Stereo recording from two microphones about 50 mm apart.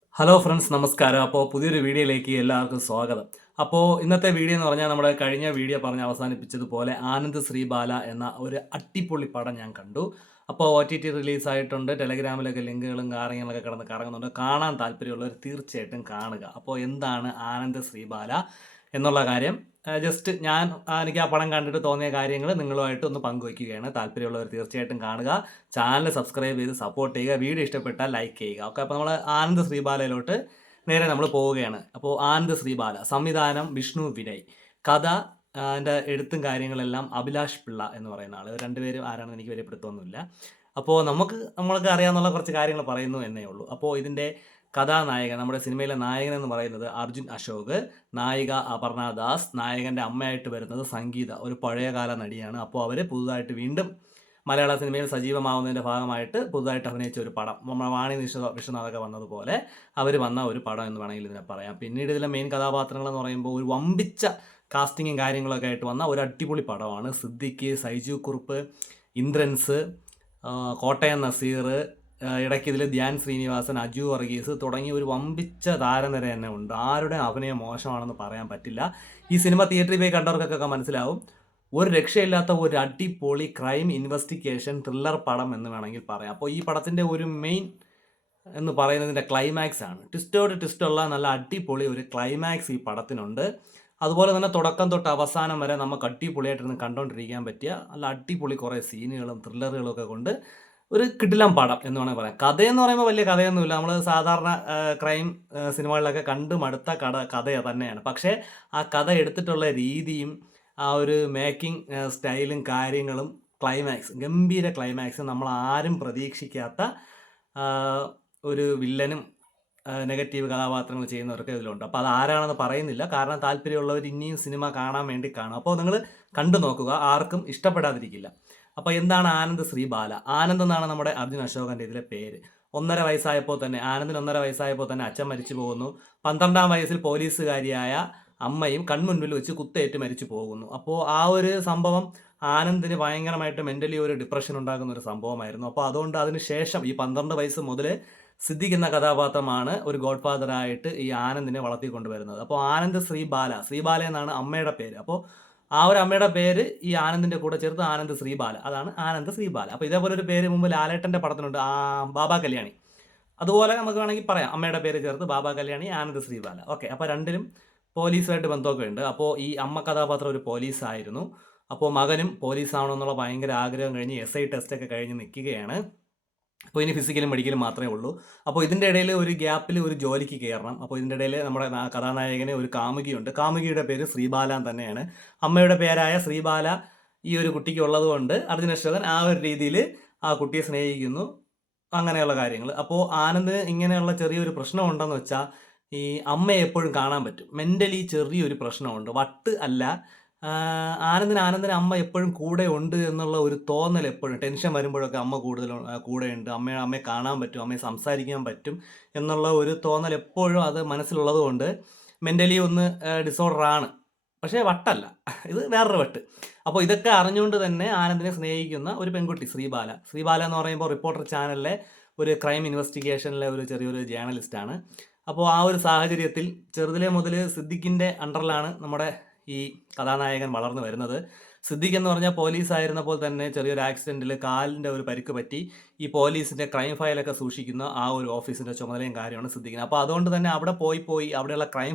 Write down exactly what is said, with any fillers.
Hello friends, നമസ്കാരം. അപ്പോൾ പുതിയൊരു വീഡിയോയിലേക്ക് എല്ലാവർക്കും സ്വാഗതം. അപ്പോൾ ഇന്നത്തെ വീഡിയോ എന്ന് പറഞ്ഞാൽ നമ്മുടെ കഴിഞ്ഞ വീഡിയോ പറഞ്ഞ് അവസാനിപ്പിച്ചതുപോലെ ആനന്ദ് ശ്രീബാല എന്ന ഒരു അട്ടിപ്പൊളി പടം ഞാൻ കണ്ടു. അപ്പോൾ ഒ ടി ടി റിലീസായിട്ടുണ്ട്. ടെലഗ്രാമിലൊക്കെ ലിങ്കുകളും കാര്യങ്ങളൊക്കെ കിടന്ന് കറങ്ങുന്നുണ്ട്. കാണാൻ താല്പര്യമുള്ളവർ തീർച്ചയായിട്ടും കാണുക. അപ്പോൾ എന്താണ് ആനന്ദ് ശ്രീബാല എന്നുള്ള കാര്യം ജസ്റ്റ് ഞാൻ എനിക്ക് ആ പടം കണ്ടിട്ട് തോന്നിയ കാര്യങ്ങൾ നിങ്ങളുമായിട്ട് ഒന്ന് പങ്കുവയ്ക്കുകയാണ്. താല്പര്യമുള്ളവർ തീർച്ചയായിട്ടും കാണുക. ചാനൽ സബ്സ്ക്രൈബ് ചെയ്ത് സപ്പോർട്ട് ചെയ്യുക. വീഡിയോ ഇഷ്ടപ്പെട്ടാൽ ലൈക്ക് ചെയ്യുക. ഓക്കെ, അപ്പോൾ നമ്മൾ ആനന്ദ് ശ്രീബാലയിലോട്ട് നേരെ നമ്മൾ പോവുകയാണ്. അപ്പോൾ ആനന്ദ് ശ്രീബാല, സംവിധാനം വിഷ്ണു വിനയ്, കഥ എൻ്റെ എഴുത്തും കാര്യങ്ങളെല്ലാം അഭിലാഷ് പിള്ള എന്ന് പറയുന്ന ആൾ. രണ്ടുപേരും ആരാണെന്ന് എനിക്ക് വലിയപ്പെടുത്തൊന്നുമില്ല. അപ്പോൾ നമുക്ക് നമ്മൾക്ക് അറിയാവുന്ന കുറച്ച് കാര്യങ്ങൾ പറയുന്നു എന്നേ ഉള്ളൂ. അപ്പോൾ ഇതിൻ്റെ കഥാനായകൻ, നമ്മുടെ സിനിമയിലെ നായകൻ എന്ന് പറയുന്നത് അർജുൻ അശോക്, നായിക അപർണ ദാസ്, നായകൻ്റെ അമ്മയായിട്ട് വരുന്നത് സംഗീത, ഒരു പഴയകാല നടിയാണ്. അപ്പോൾ അവർ പുതുതായിട്ട് വീണ്ടും മലയാള സിനിമയിൽ സജീവമാവുന്നതിൻ്റെ ഭാഗമായിട്ട് പുതുതായിട്ട് അഭിനയിച്ച ഒരു പടം, നമ്മുടെ വാണി വിശ്വ വിശ്വനാഥൊക്കെ വന്നതുപോലെ അവർ വന്ന ഒരു പടം എന്ന് വേണമെങ്കിൽ ഇതിനെ പറയാം. പിന്നീട് ഇതിലെ മെയിൻ കഥാപാത്രങ്ങൾ എന്ന് പറയുമ്പോൾ ഒരു വമ്പിച്ച കാസ്റ്റിങ്ങും കാര്യങ്ങളൊക്കെ ആയിട്ട് വന്ന ഒരു അടിപൊളി പടമാണ്. സിദ്ദിഖ്, സൈജു കുറുപ്പ്, ഇന്ദ്രൻസ്, കോട്ടയം നസീർ, ഇടയ്ക്ക് ഇതിൽ ധ്യാൻ ശ്രീനിവാസൻ, അജു വർഗീസ് തുടങ്ങിയ ഒരു വമ്പിച്ച താരനിര തന്നെ ഉണ്ട്. ആരുടെ അഭിനയം മോശമാണെന്ന് പറയാൻ പറ്റില്ല. ഈ സിനിമ തിയേറ്ററിൽ പോയി കണ്ടവർക്കൊക്കെ മനസ്സിലാവും. ഒരു രക്ഷയില്ലാത്ത ഒരു അടിപൊളി ക്രൈം ഇൻവെസ്റ്റിഗേഷൻ ത്രില്ലർ പടം എന്ന് വേണമെങ്കിൽ പറയാം. അപ്പോൾ ഈ പടത്തിൻ്റെ ഒരു മെയിൻ എന്ന് പറയുന്നതിൻ്റെ ക്ലൈമാക്സ് ആണ്. ട്വിസ്റ്റോട് ട്വിസ്റ്റുള്ള നല്ല അടിപൊളി ഒരു ക്ലൈമാക്സ് ഈ പടത്തിനുണ്ട്. അതുപോലെ തന്നെ തുടക്കം തൊട്ട് അവസാനം വരെ നമുക്ക് അടിപൊളിയായിട്ടിരുന്ന് കണ്ടുകൊണ്ടിരിക്കാൻ പറ്റിയ നല്ല അടിപൊളി കുറേ സീനുകളും ത്രില്ലറുകളും ഒക്കെ കൊണ്ട് ഒരു കിടിലം പടം എന്ന് വേണമെങ്കിൽ പറയാം. കഥയെന്ന് പറയുമ്പോൾ വലിയ കഥയൊന്നുമില്ല. നമ്മൾ സാധാരണ ക്രൈം സിനിമകളിലൊക്കെ കണ്ടു മടുത്ത കഥ കഥ തന്നെയാണ്. പക്ഷേ ആ കഥ എടുത്തിട്ടുള്ള രീതിയും ആ ഒരു മേക്കിംഗ് സ്റ്റൈലും കാര്യങ്ങളും ക്ലൈമാക്സ്, ഗംഭീര ക്ലൈമാക്സ്, നമ്മൾ ആരും പ്രതീക്ഷിക്കാത്ത ഒരു വില്ലനും നെഗറ്റീവ് കഥാപാത്രങ്ങൾ ചെയ്യുന്നവർക്ക് ഇതിലുണ്ട്. അപ്പോൾ അത് ആരാണെന്ന് പറയുന്നില്ല, കാരണം താല്പര്യമുള്ളവർ ഇനിയും സിനിമ കാണാൻ വേണ്ടി കാണും. അപ്പോൾ നിങ്ങൾ കണ്ടു നോക്കുക, ആർക്കും ഇഷ്ടപ്പെടാതിരിക്കില്ല. അപ്പോൾ എന്താണ് ആനന്ദ് ശ്രീബാല? ആനന്ദ് എന്നാണ് നമ്മുടെ അർജുൻ അശോകൻ്റെ ഇതിലെ പേര്. ഒന്നര വയസ്സായപ്പോൾ തന്നെ ആനന്ദിന് ഒന്നര വയസ്സായപ്പോൾ തന്നെ അച്ഛൻ മരിച്ചു പോകുന്നു. പന്ത്രണ്ടാം വയസ്സിൽ പോലീസുകാരിയായ അമ്മയും കൺമുൻപിൽ വെച്ച് കുത്തേറ്റ് മരിച്ചു പോകുന്നു. അപ്പോൾ ആ ഒരു സംഭവം ആനന്ദിന് ഭയങ്കരമായിട്ട് മെൻ്റലി ഒരു ഡിപ്രഷൻ ഉണ്ടാകുന്ന ഒരു സംഭവമായിരുന്നു. അപ്പോൾ അതുകൊണ്ട് അതിന് ശേഷം ഈ പന്ത്രണ്ട് വയസ്സ് മുതൽ സിദ്ദിഖ് എന്ന കഥാപാത്രമാണ് ഒരു ഗോഡ് ഫാദറായിട്ട് ഈ ആനന്ദിനെ വളർത്തിക്കൊണ്ടുവരുന്നത്. അപ്പോൾ ആനന്ദ് ശ്രീബാല, ശ്രീബാല എന്നാണ് അമ്മയുടെ പേര്. അപ്പോൾ ആ ഒരു അമ്മയുടെ പേര് ഈ ആനന്ദിൻ്റെ കൂടെ ചേർത്ത് ആനന്ദ് ശ്രീബാല, അതാണ് ആനന്ദ് ശ്രീബാല. അപ്പോൾ ഇതേപോലെ ഒരു പേര് മുമ്പ് ലാലേട്ടൻ്റെ പടത്തിനുണ്ട്, ആ ബാബ കല്യാണി. അതുപോലെ നമുക്ക് വേണമെങ്കിൽ പറയാം, അമ്മയുടെ പേര് ചേർത്ത് ബാബ കല്യാണി, ആനന്ദ് ശ്രീബാല. ഓക്കെ, അപ്പോൾ രണ്ടിലും പോലീസുമായിട്ട് ബന്ധമൊക്കെ ഉണ്ട്. അപ്പോൾ ഈ അമ്മ കഥാപാത്രം ഒരു പോലീസായിരുന്നു. അപ്പോൾ മകനും പോലീസാവണമെന്നുള്ള ഭയങ്കര ആഗ്രഹം കഴിഞ്ഞ് എസ് ഐ ടെസ്റ്റൊക്കെ കഴിഞ്ഞ് നിൽക്കുകയാണ്. അപ്പോൾ ഇനി ഫിസിക്കലും മെഡിക്കലും മാത്രമേ ഉള്ളൂ. അപ്പോൾ ഇതിൻ്റെ ഇടയിൽ ഒരു ഗ്യാപ്പിൽ ഒരു ജോലിക്ക് കയറണം. അപ്പോൾ ഇതിൻ്റെ ഇടയിൽ നമ്മുടെ കഥാനായകന് ഒരു കാമുകിയുണ്ട്. കാമുകിയുടെ പേര് ശ്രീബാല തന്നെയാണ്. അമ്മയുടെ പേരായ ശ്രീബാല ഈ ഒരു കുട്ടിക്ക് ഉള്ളതുകൊണ്ട് അർജുൻ അശോകൻ ആ ഒരു രീതിയിൽ ആ കുട്ടിയെ സ്നേഹിക്കുന്നു, അങ്ങനെയുള്ള കാര്യങ്ങൾ. അപ്പോൾ ആനന്ദിന് ഇങ്ങനെയുള്ള ചെറിയൊരു പ്രശ്നം ഉണ്ടെന്ന് വെച്ചാൽ ഈ അമ്മയെ എപ്പോഴും കാണാൻ പറ്റും. മെൻ്റലി ചെറിയൊരു പ്രശ്നമുണ്ട്, വട്ട് അല്ല. ആനന്ദിന് ആനന്ദിന് അമ്മ എപ്പോഴും കൂടെ ഉണ്ട് എന്നുള്ള ഒരു തോന്നൽ എപ്പോഴും, ടെൻഷൻ വരുമ്പോഴൊക്കെ അമ്മ കൂടുതൽ കൂടെ ഉണ്ട്, അമ്മയെ അമ്മയെ കാണാൻ പറ്റും, അമ്മയെ സംസാരിക്കാൻ പറ്റും എന്നുള്ള ഒരു തോന്നൽ എപ്പോഴും അത് മനസ്സിലുള്ളത് കൊണ്ട് മെൻ്റലി ഒന്ന് ഡിസോർഡറാണ്. പക്ഷേ വട്ടല്ല, ഇത് വേറൊരു വട്ട്. അപ്പോൾ ഇതൊക്കെ അറിഞ്ഞുകൊണ്ട് തന്നെ ആനന്ദിനെ സ്നേഹിക്കുന്ന ഒരു പെൺകുട്ടി ശ്രീബാല. ശ്രീബാല എന്ന് പറയുമ്പോൾ റിപ്പോർട്ടർ ചാനലിലെ ഒരു ക്രൈം ഇൻവെസ്റ്റിഗേഷനിലെ ഒരു ചെറിയൊരു ജേർണലിസ്റ്റാണ്. അപ്പോൾ ആ ഒരു സാഹചര്യത്തിൽ ചെറുതിലെ മുതൽ സിദ്ദിഖിൻ്റെ അണ്ടറിലാണ് നമ്മുടെ ഈ കഥാനായകൻ വളർന്നു വരുന്നത്. സിദ്ദിഖ് എന്ന് പറഞ്ഞാൽ പോലീസായിരുന്നപ്പോൾ തന്നെ ചെറിയൊരു ആക്സിഡൻറ്റിൽ കാലിൻ്റെ ഒരു പരിക്ക് പറ്റി ഈ പോലീസിൻ്റെ ക്രൈം ഫയലൊക്കെ സൂക്ഷിക്കുന്ന ആ ഒരു ഓഫീസിൻ്റെ ചുമതലയും കാര്യമാണ് സിദ്ദിഖിന്. അപ്പോൾ അതുകൊണ്ട് തന്നെ അവിടെ പോയി പോയി അവിടെയുള്ള ക്രൈം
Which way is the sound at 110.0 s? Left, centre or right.
Left.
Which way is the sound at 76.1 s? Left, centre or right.
Left.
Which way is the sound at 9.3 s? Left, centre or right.
Left.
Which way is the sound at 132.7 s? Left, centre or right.
Left.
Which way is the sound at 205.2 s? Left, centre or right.
Centre.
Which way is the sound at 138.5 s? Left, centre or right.
Left.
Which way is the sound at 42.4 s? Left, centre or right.
Left.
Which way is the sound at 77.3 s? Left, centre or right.
Left.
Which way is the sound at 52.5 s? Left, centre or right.
Left.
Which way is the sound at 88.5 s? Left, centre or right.
Left.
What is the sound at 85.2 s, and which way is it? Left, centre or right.
A man's voice, left.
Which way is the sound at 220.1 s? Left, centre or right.
Left.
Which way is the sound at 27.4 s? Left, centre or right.
Left.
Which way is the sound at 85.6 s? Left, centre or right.
Left.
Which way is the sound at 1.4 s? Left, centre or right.
Left.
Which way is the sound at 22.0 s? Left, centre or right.
Left.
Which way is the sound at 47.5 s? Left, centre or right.
Left.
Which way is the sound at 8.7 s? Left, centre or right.
Left.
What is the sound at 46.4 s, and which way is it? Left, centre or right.
Speech, left.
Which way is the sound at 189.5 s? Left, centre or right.
Left.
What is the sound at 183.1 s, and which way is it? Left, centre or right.
A man's voice, left.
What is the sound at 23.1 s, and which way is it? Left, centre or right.
Speech, left.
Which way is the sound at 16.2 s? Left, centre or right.
Left.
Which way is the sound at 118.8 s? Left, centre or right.
Left.